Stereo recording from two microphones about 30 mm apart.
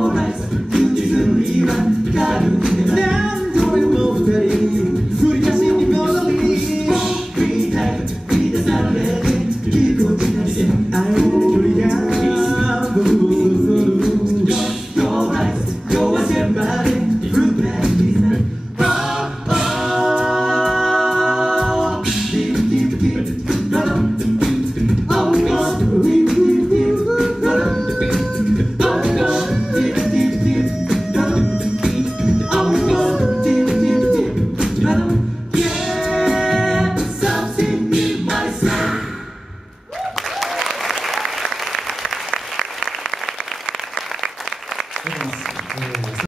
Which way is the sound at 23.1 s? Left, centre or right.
Centre.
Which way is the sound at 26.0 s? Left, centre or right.
Centre.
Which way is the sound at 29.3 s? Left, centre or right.
Centre.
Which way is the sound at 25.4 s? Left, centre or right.
Centre.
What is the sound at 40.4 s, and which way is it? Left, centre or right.
Applause, centre.